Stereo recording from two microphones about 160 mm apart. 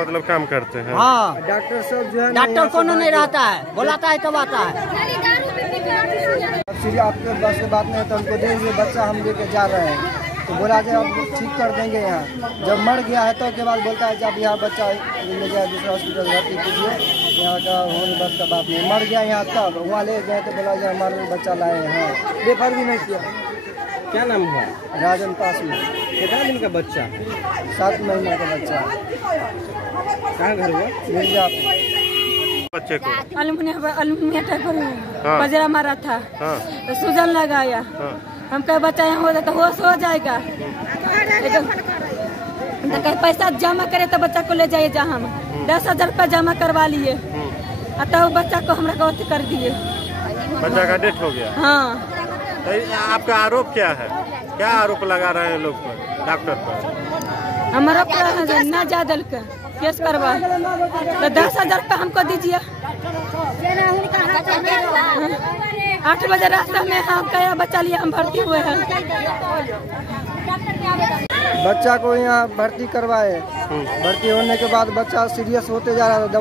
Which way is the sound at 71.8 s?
5° left (ahead or behind).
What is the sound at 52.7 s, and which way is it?
A woman's voice, 15° right (ahead or behind).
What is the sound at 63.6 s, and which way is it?
Speech, 80° right.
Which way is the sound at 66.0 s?
5° right (ahead or behind).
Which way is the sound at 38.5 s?
5° right (ahead or behind).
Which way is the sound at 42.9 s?
10° right (ahead or behind).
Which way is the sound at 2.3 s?
Centre (ahead or behind).